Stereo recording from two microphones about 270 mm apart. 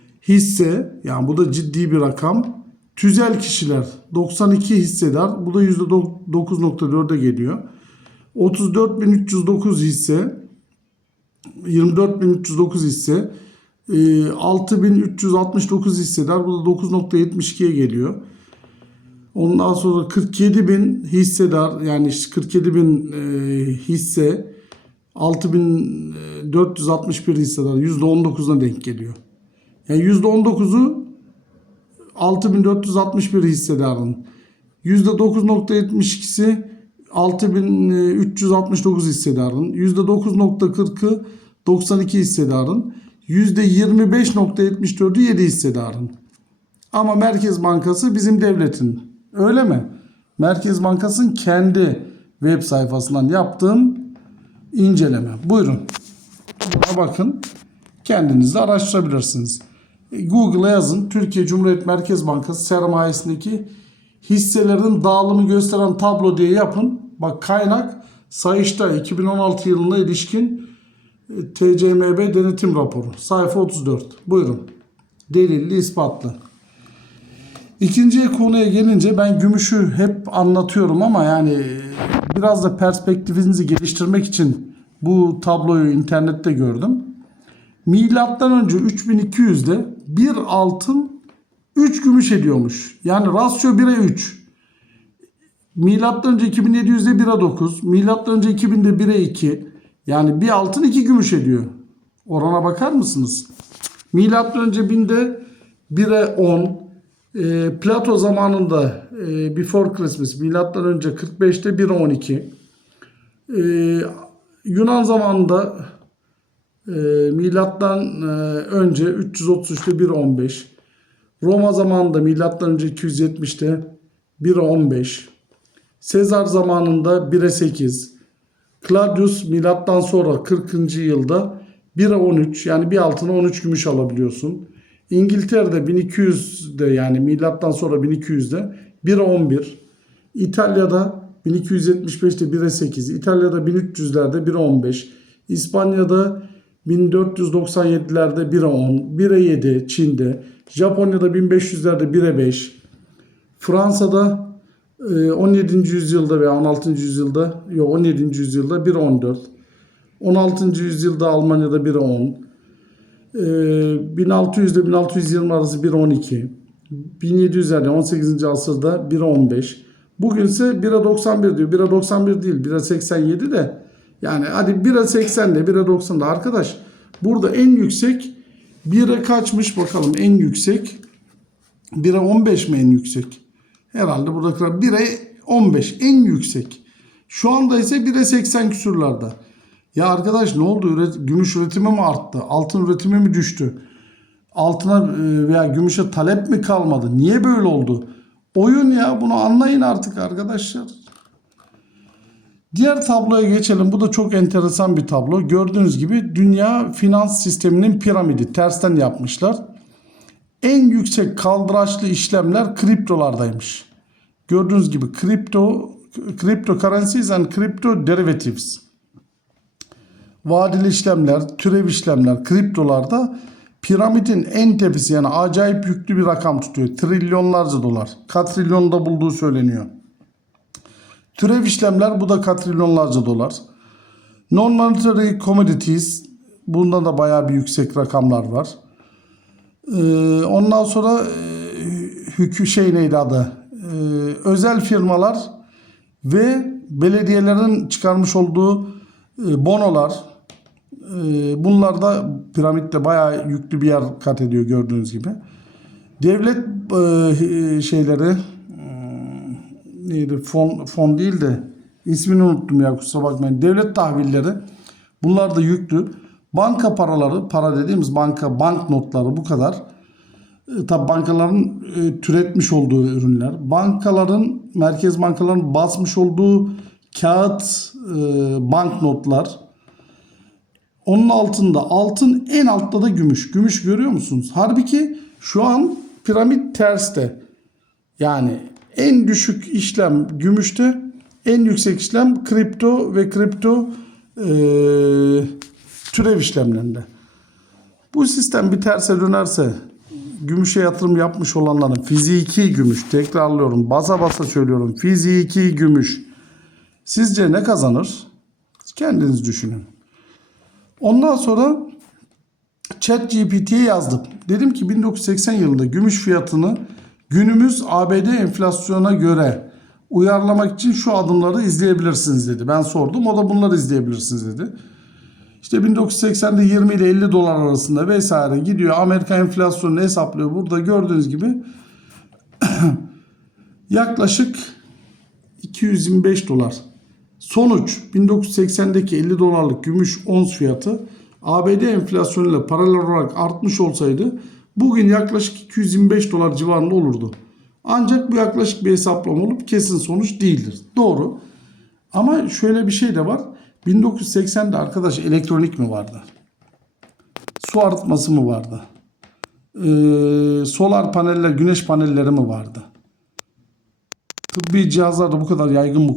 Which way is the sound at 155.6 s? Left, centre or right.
Right.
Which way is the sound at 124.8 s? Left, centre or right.
Right.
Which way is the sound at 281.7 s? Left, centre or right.
Right.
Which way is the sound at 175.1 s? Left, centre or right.
Centre.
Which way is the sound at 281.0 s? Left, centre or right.
Right.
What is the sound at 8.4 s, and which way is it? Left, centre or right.
Speech, right.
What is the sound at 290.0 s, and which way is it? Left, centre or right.
Speech, centre.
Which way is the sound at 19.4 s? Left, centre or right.
Right.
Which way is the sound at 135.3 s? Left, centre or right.
Right.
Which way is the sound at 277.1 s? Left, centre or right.
Right.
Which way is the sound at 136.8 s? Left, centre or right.
Right.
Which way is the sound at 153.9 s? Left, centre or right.
Right.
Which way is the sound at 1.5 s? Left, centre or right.
Right.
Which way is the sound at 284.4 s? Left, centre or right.
Right.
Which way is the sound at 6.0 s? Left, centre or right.
Right.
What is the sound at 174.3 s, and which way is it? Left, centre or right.
Speech, right.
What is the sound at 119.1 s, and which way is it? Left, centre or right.
A man's voice, right.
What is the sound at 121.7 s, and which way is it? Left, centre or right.
A man's voice, right.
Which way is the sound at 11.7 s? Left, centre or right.
Right.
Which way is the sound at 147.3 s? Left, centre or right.
Right.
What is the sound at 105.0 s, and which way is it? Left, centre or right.
Speech, right.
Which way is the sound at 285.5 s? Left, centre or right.
Right.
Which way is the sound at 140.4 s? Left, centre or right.
Right.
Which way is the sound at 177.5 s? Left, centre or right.
Right.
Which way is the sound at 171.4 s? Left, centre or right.
Right.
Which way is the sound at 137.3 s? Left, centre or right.
Right.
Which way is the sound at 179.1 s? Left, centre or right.
Right.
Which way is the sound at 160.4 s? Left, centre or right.
Right.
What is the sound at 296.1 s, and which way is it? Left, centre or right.
Speech, centre.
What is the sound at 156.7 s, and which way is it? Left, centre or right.
A man's voice, right.